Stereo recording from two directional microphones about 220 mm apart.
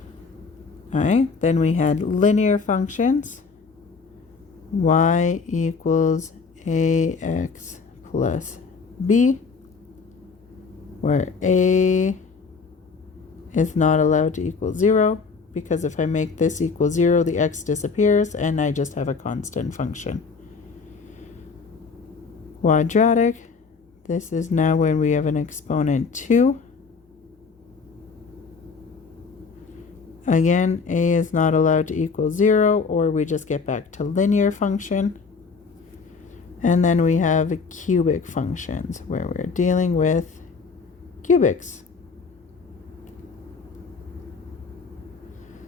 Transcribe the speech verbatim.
All right, then we had linear functions. Y equals ax plus b, where a is not allowed to equal zero, because if I make this equal zero, the x disappears and I just have a constant function. Quadratic, this is now when we have an exponent two. Again, a is not allowed to equal zero, or we just get back to linear function. And then we have cubic functions, where we're dealing with cubics.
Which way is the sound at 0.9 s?
35° left (ahead or behind).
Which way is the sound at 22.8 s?
35° left (ahead or behind).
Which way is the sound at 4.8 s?
35° left (ahead or behind).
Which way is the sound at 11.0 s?
35° left (ahead or behind).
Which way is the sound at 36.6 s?
35° left (ahead or behind).